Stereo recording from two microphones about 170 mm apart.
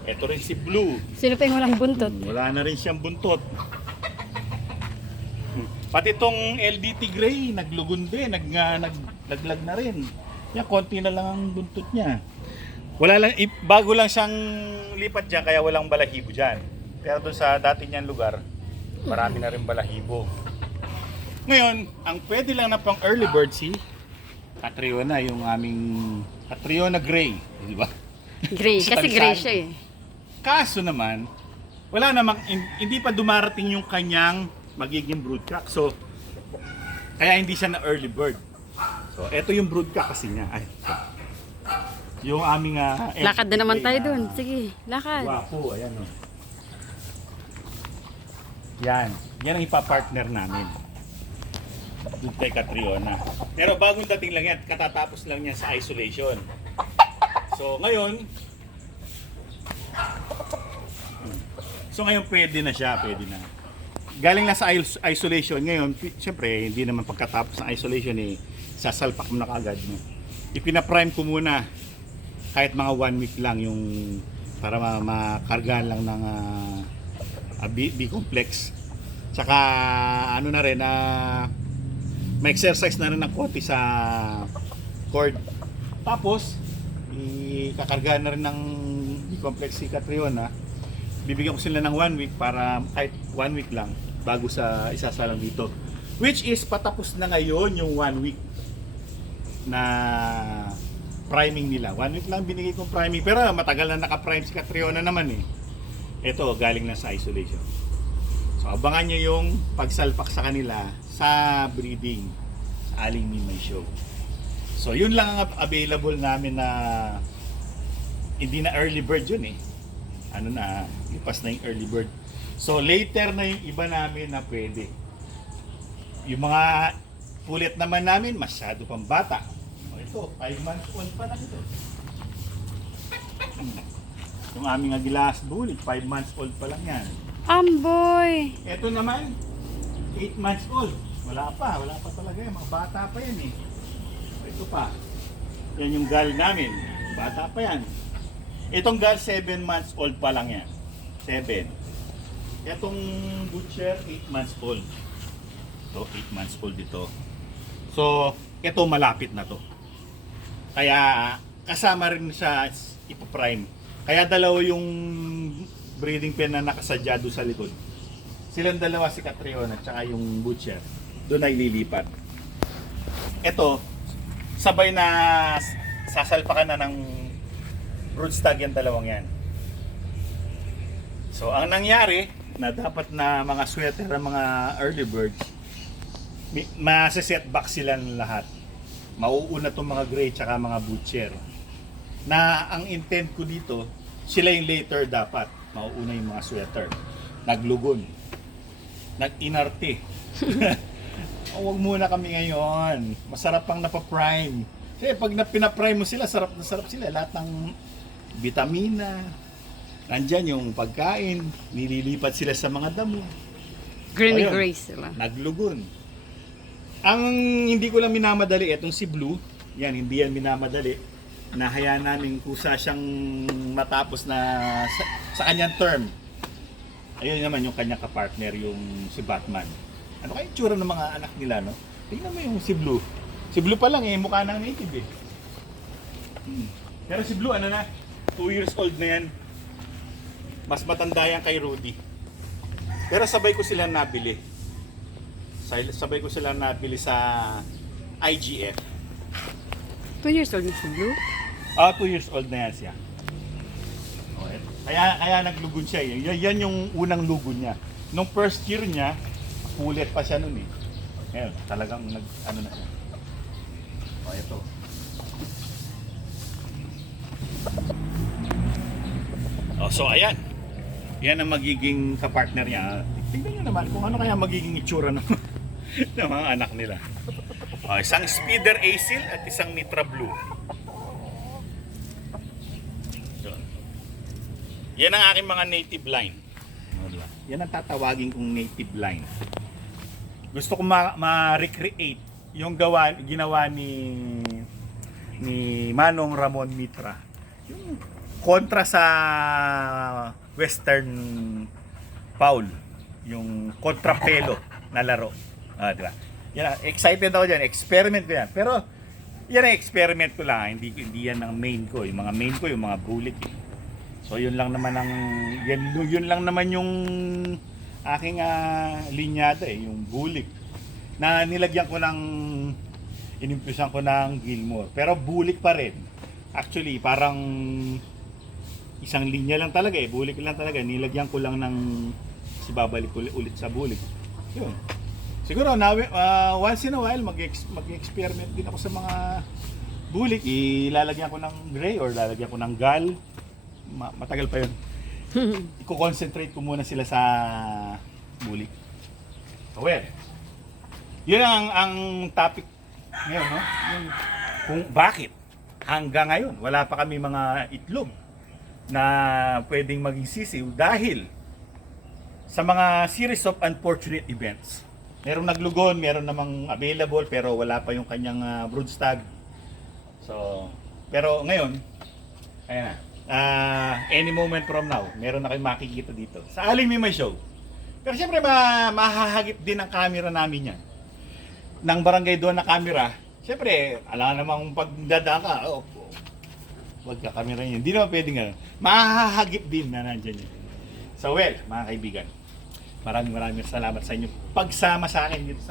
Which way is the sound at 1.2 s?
5° left (ahead or behind).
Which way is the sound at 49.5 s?
35° left (ahead or behind).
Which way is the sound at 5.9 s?
25° right (ahead or behind).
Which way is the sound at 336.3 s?
15° right (ahead or behind).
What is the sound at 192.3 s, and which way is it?
Speech, 25° right (ahead or behind).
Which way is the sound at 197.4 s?
25° right (ahead or behind).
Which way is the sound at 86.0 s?
15° right (ahead or behind).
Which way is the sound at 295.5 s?
20° right (ahead or behind).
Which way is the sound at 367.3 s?
5° right (ahead or behind).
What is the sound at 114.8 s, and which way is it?
Speech, 65° right (ahead or behind).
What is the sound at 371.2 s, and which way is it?
A man's voice, 55° right (ahead or behind).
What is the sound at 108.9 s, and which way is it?
Speech, 50° right (ahead or behind).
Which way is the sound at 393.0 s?
5° right (ahead or behind).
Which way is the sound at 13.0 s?
60° right (ahead or behind).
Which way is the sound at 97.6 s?
20° left (ahead or behind).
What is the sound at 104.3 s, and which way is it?
Speech, 55° right (ahead or behind).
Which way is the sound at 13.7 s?
30° right (ahead or behind).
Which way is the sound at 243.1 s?
20° left (ahead or behind).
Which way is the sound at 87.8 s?
25° right (ahead or behind).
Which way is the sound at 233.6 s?
30° right (ahead or behind).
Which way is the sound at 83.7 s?
15° right (ahead or behind).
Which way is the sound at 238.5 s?
40° left (ahead or behind).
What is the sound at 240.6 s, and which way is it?
A man's voice, 40° left (ahead or behind).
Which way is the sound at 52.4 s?
50° left (ahead or behind).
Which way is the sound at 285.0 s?
55° right (ahead or behind).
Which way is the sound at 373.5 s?
10° right (ahead or behind).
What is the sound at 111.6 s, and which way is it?
Speech, 65° right (ahead or behind).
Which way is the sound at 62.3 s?
10° left (ahead or behind).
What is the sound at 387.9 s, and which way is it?
A man's voice, 20° right (ahead or behind).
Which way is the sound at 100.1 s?
15° right (ahead or behind).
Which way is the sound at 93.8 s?
10° right (ahead or behind).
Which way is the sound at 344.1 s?
5° right (ahead or behind).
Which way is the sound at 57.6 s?
25° left (ahead or behind).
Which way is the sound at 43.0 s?
5° left (ahead or behind).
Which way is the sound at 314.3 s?
10° left (ahead or behind).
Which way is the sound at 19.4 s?
Centre (ahead or behind).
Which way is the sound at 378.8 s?
15° right (ahead or behind).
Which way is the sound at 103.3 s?
10° right (ahead or behind).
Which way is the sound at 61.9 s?
30° left (ahead or behind).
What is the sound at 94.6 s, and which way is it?
Sheep, 15° right (ahead or behind).